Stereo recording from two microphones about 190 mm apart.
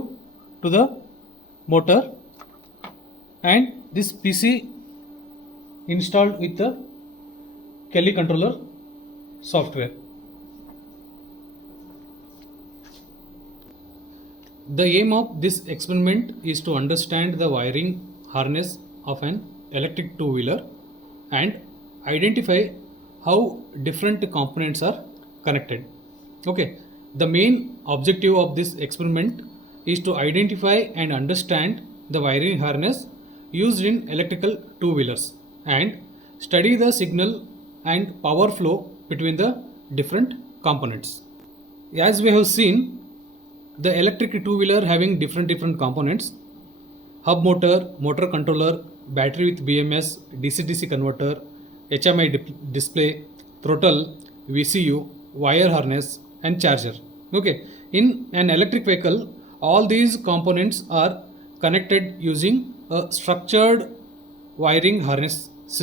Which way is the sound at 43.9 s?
35° right (ahead or behind).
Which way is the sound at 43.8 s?
40° right (ahead or behind).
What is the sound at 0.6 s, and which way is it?
Speech, 40° left (ahead or behind).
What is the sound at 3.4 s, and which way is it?
Speech, 45° left (ahead or behind).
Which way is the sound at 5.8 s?
40° left (ahead or behind).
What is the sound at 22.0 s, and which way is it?
Speech, 40° right (ahead or behind).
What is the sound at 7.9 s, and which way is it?
Speech, 40° left (ahead or behind).